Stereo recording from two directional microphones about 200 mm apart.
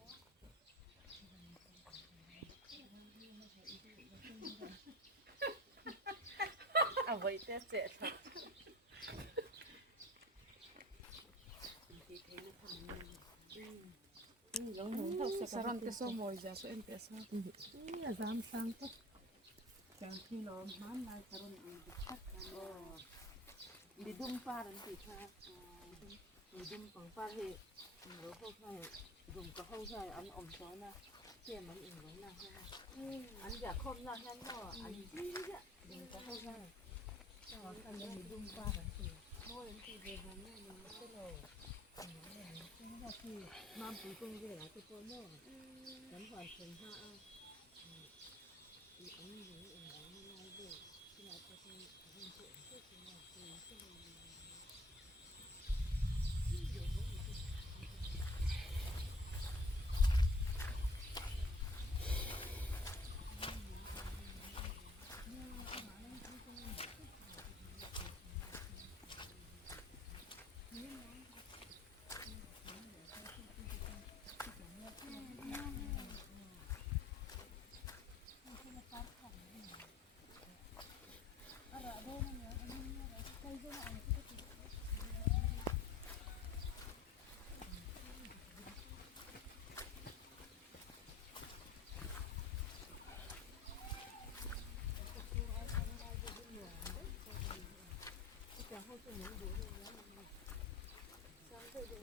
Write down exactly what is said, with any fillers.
เอาไว้แต่เจ็ดค่ะSarante somo ja so empesa. Ja zam santo. Jang kilo man lai karon ang bitak kan. Oh. Di dumpa ran ti kha. Di dum pang pa he. Ro ko khai dum ka ho khai an om so na. Che man ing ron na ha. An ja khom na han no an ji ja dum ka ho khai. Sa wa kan di dumpa ran ti. Mo ran ti be han na ni se lo. thì mam phụ công về là cái con nó đánh hoàn thành ha à thì ông ấy ông ấy nói về thì là cho tôi hình tượng rất là thì cái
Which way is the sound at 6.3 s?
55° right (ahead or behind).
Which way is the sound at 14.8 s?
30° right (ahead or behind).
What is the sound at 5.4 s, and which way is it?
Dog, 55° right (ahead or behind).